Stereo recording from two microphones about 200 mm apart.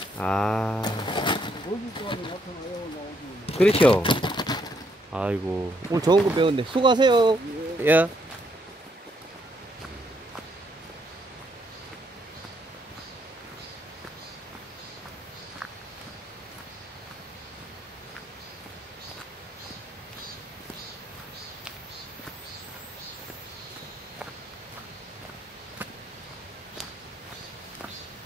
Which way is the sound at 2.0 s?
25° left (ahead or behind).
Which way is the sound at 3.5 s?
30° left (ahead or behind).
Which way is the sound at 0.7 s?
20° left (ahead or behind).